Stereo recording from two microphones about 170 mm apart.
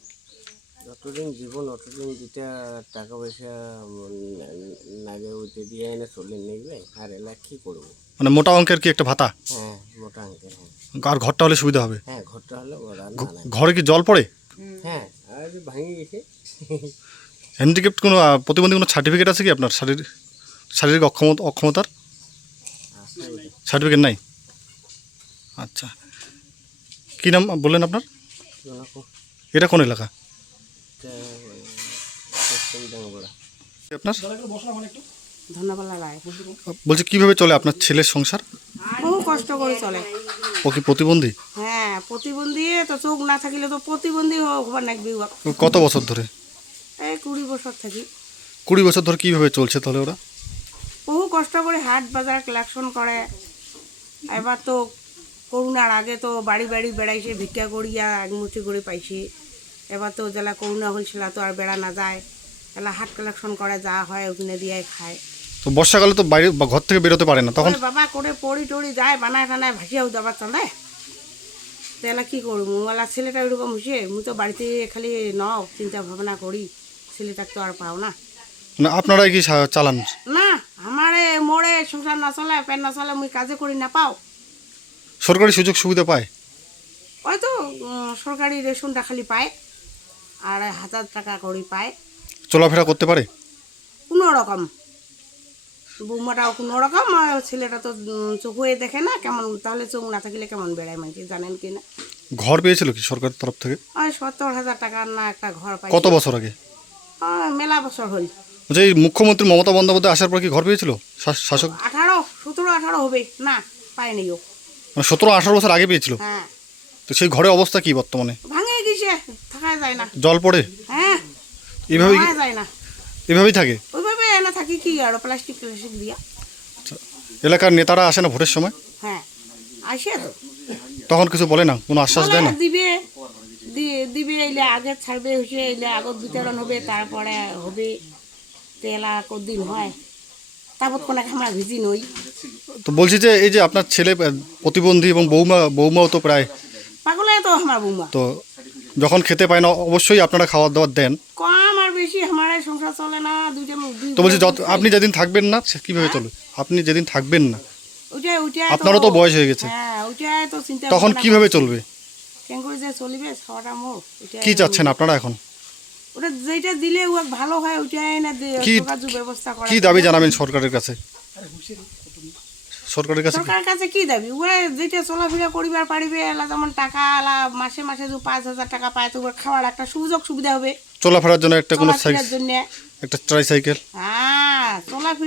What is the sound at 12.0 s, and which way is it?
Speech, 35° right (ahead or behind).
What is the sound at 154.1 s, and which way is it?
Speech, centre (ahead or behind).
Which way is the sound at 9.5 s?
35° right (ahead or behind).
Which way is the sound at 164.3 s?
Centre (ahead or behind).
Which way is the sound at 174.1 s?
15° right (ahead or behind).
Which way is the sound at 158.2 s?
10° right (ahead or behind).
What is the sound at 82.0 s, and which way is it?
Speech, 30° right (ahead or behind).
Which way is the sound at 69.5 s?
30° right (ahead or behind).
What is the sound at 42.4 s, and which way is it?
Speech, 35° right (ahead or behind).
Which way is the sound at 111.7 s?
30° right (ahead or behind).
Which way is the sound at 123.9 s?
35° right (ahead or behind).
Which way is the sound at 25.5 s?
Centre (ahead or behind).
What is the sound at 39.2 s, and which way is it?
Speech, 30° right (ahead or behind).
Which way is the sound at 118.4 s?
35° right (ahead or behind).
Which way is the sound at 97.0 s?
30° right (ahead or behind).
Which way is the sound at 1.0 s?
30° right (ahead or behind).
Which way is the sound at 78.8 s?
Centre (ahead or behind).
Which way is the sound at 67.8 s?
25° right (ahead or behind).